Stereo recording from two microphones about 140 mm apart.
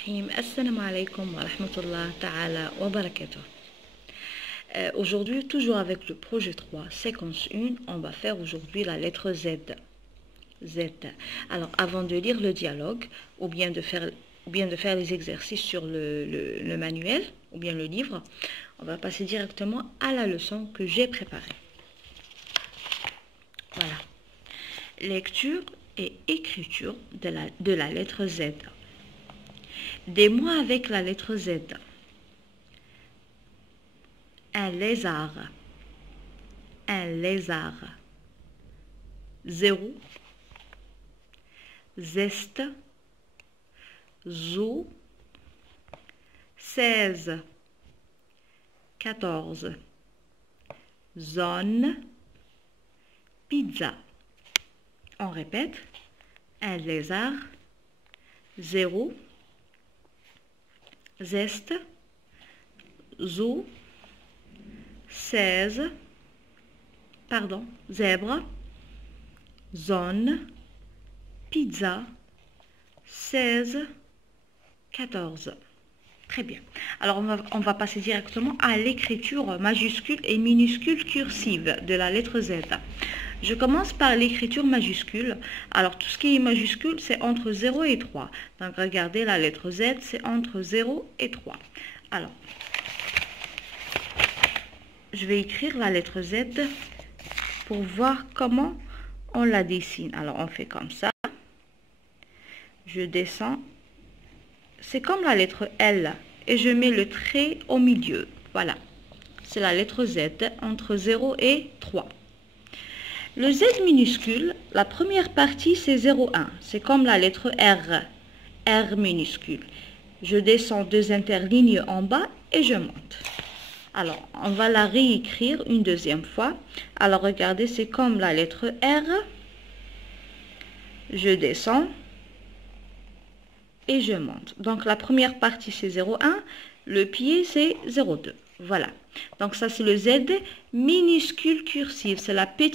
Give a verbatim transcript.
Assalamu alaikum wa rahmatullah ta'ala wa barakatuh. Euh, aujourd'hui, toujours avec le projet trois, séquence un, on va faire aujourd'hui la lettre Z. Z. Alors, avant de lire le dialogue, ou bien de faire, ou bien de faire les exercices sur le, le, le manuel, ou bien le livre, on va passer directement à la leçon que j'ai préparée. Voilà. Lecture et écriture de la, de la lettre Z. Des mots avec la lettre Z. Un lézard. Un lézard. Zéro. Zeste. Zoo. Seize. Quatorze. Zone. Pizza. On répète. Un lézard. Zéro. Zeste, zoo, seize, pardon, zèbre, zone, pizza, seize, quatorze. Très bien. Alors, on va, on va passer directement à l'écriture majuscule et minuscule cursive de la lettre Z. Je commence par l'écriture majuscule. Alors, tout ce qui est majuscule, c'est entre zéro et trois. Donc, regardez, la lettre Z, c'est entre zéro et trois. Alors, je vais écrire la lettre Z pour voir comment on la dessine. Alors, on fait comme ça. Je descends. C'est comme la lettre L. Et je mets le trait au milieu. Voilà. C'est la lettre Z entre zéro et trois. Le Z minuscule, la première partie, c'est zéro un. C'est comme la lettre R. R minuscule. Je descends deux interlignes en bas et je monte. Alors, on va la réécrire une deuxième fois. Alors, regardez, c'est comme la lettre R. Je descends et je monte. Donc, la première partie, c'est zéro un. Le pied, c'est zéro deux. Voilà. Donc, ça, c'est le Z minuscule cursive. C'est la petite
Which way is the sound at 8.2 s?
10° left (ahead or behind).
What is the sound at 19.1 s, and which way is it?
Speech, 15° left (ahead or behind).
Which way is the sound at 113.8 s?
Centre (ahead or behind).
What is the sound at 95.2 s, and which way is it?
Speech, 10° left (ahead or behind).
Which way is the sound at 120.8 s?
Centre (ahead or behind).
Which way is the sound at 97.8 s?
15° right (ahead or behind).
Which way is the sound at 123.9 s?
10° right (ahead or behind).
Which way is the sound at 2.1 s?
Centre (ahead or behind).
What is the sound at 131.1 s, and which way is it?
Speech, centre (ahead or behind).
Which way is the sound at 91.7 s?
15° left (ahead or behind).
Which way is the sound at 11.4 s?
10° right (ahead or behind).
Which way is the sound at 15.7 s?
5° left (ahead or behind).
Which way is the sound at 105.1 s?
Centre (ahead or behind).